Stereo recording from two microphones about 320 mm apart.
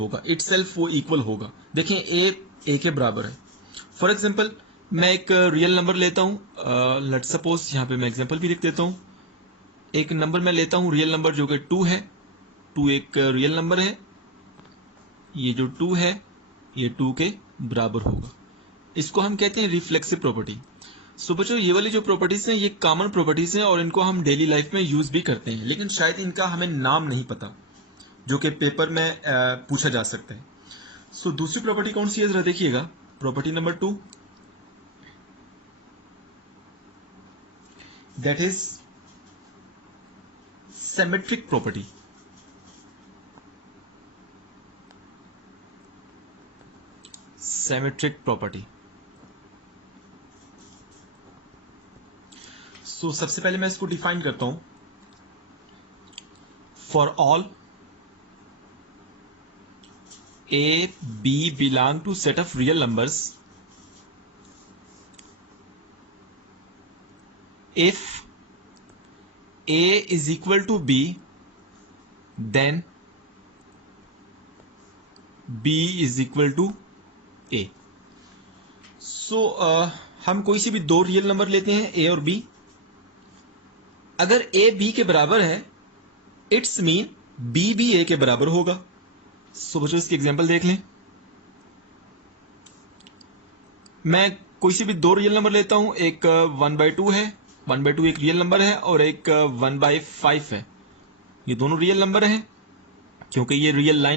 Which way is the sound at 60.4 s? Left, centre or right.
Centre.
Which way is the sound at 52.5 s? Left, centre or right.
Centre.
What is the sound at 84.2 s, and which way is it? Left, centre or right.
A man's voice, centre.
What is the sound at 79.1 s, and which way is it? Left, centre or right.
Speech, centre.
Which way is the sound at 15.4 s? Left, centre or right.
Centre.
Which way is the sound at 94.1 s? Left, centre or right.
Right.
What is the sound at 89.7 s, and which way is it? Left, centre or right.
Speech, centre.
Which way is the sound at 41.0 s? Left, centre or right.
Centre.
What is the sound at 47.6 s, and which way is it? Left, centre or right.
Speech, centre.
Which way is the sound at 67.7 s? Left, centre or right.
Centre.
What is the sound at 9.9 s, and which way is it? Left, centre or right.
Speech, centre.